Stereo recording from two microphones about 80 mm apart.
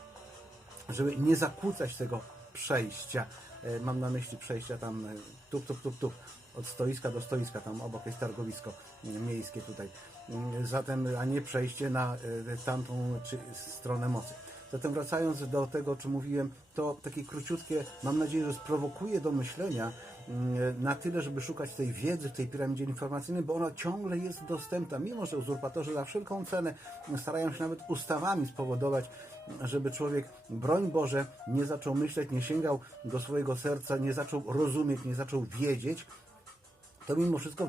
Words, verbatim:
żeby nie zakłócać tego przejścia. Mam na myśli przejścia tam tup, tup, tup, tup, od stoiska do stoiska, tam obok jest targowisko miejskie tutaj. Zatem, a nie przejście na tamtą czy stronę mocy. Zatem wracając do tego, o czym mówiłem, to takie króciutkie, mam nadzieję, że sprowokuje do myślenia na tyle, żeby szukać tej wiedzy w tej piramidzie informacyjnej, bo ona ciągle jest dostępna, mimo że uzurpatorzy za wszelką cenę starają się nawet ustawami spowodować, żeby człowiek, broń Boże, nie zaczął myśleć, nie sięgał do swojego serca, nie zaczął rozumieć, nie zaczął wiedzieć, to mimo wszystko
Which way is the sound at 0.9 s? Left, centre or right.
Right.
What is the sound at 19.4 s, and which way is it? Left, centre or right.
Speech, right.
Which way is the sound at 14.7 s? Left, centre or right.
Right.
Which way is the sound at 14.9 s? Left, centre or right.
Right.